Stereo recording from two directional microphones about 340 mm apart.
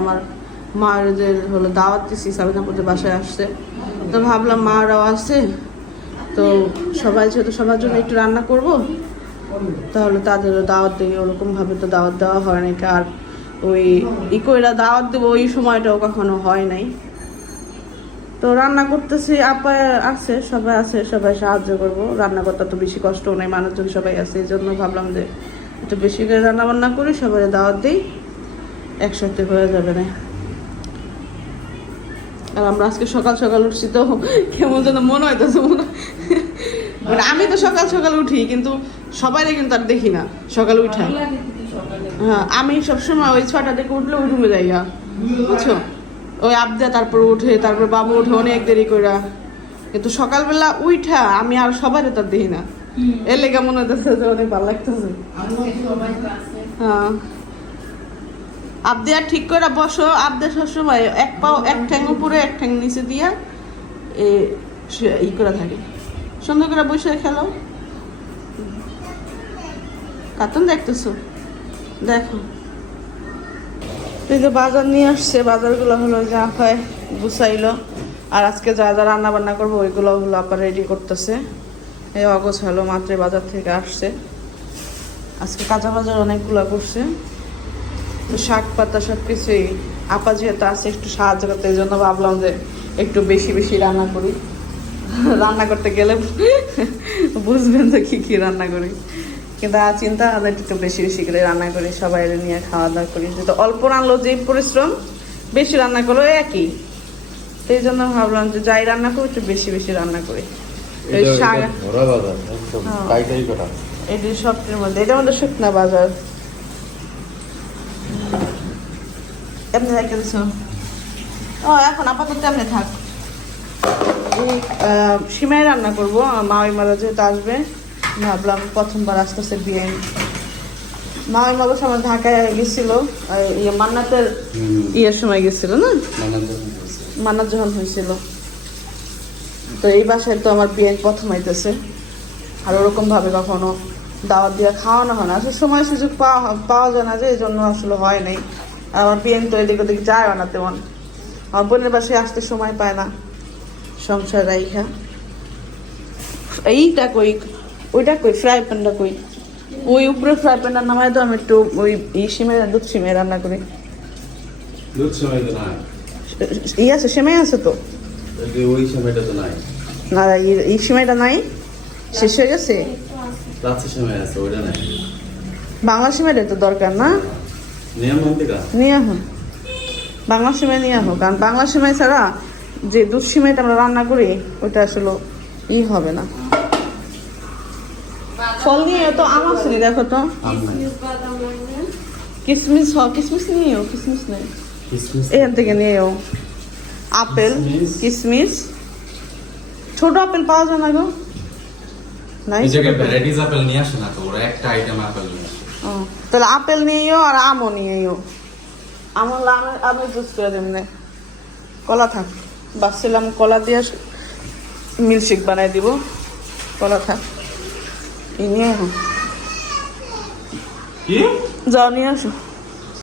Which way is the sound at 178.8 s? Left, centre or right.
Centre.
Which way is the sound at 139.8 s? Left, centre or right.
Centre.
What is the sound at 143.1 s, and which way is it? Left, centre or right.
A woman's voice, centre.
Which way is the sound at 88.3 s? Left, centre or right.
Centre.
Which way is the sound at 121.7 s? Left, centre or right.
Centre.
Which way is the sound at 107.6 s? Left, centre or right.
Centre.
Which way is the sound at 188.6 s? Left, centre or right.
Centre.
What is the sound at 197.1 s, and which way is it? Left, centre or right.
A woman's voice, centre.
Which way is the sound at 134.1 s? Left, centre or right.
Right.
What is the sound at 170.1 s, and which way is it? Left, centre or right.
Speech, centre.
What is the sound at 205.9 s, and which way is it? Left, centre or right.
A woman's voice, centre.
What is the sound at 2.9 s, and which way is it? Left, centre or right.
A woman's voice, centre.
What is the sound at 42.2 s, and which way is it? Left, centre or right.
A woman's voice, centre.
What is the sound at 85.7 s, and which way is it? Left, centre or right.
A man's voice, centre.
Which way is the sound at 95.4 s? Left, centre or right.
Centre.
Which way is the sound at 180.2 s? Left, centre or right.
Centre.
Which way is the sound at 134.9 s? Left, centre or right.
Centre.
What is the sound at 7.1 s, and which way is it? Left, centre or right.
A woman's voice, left.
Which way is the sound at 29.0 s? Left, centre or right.
Centre.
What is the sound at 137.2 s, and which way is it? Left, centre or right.
A woman's voice, centre.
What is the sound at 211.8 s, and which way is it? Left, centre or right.
A woman's voice, centre.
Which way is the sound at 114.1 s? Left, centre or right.
Centre.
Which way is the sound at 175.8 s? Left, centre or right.
Centre.